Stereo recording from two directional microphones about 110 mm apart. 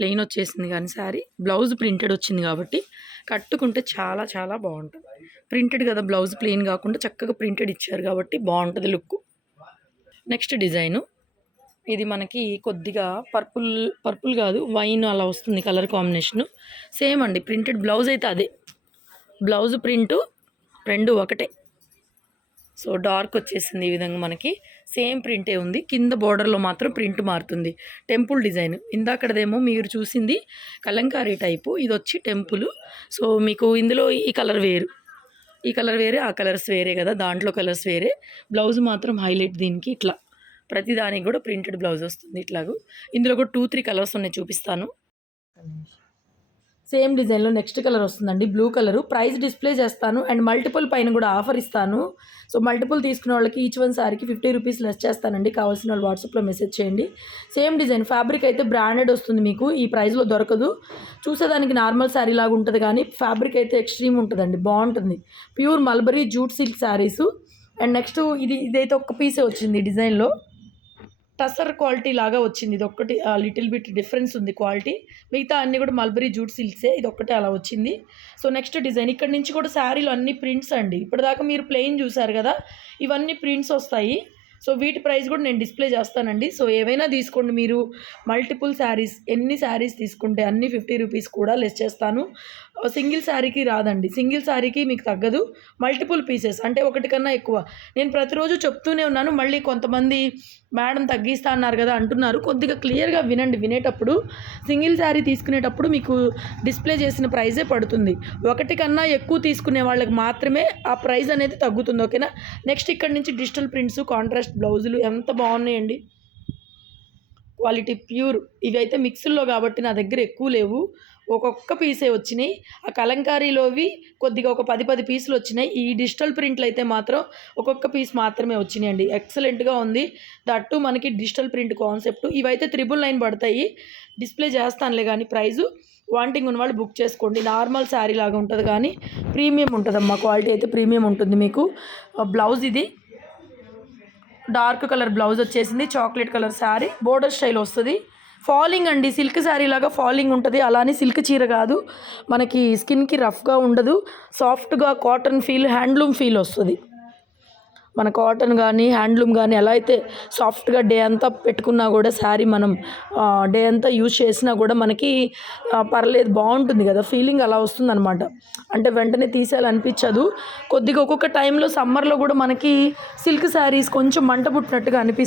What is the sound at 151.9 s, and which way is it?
Speech, 45° left (ahead or behind).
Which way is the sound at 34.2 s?
5° left (ahead or behind).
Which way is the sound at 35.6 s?
35° right (ahead or behind).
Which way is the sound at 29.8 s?
40° right (ahead or behind).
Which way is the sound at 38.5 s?
85° right.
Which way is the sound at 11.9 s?
20° right (ahead or behind).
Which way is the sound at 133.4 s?
5° right (ahead or behind).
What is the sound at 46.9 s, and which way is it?
Speech, 40° left (ahead or behind).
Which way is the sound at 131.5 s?
20° right (ahead or behind).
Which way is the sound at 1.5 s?
40° right (ahead or behind).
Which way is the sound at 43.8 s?
25° right (ahead or behind).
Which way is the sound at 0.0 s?
45° right (ahead or behind).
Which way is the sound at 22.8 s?
20° right (ahead or behind).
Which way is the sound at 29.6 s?
25° right (ahead or behind).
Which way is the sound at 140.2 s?
30° left (ahead or behind).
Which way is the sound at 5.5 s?
20° right (ahead or behind).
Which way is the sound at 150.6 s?
30° right (ahead or behind).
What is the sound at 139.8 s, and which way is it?
Speech, 10° left (ahead or behind).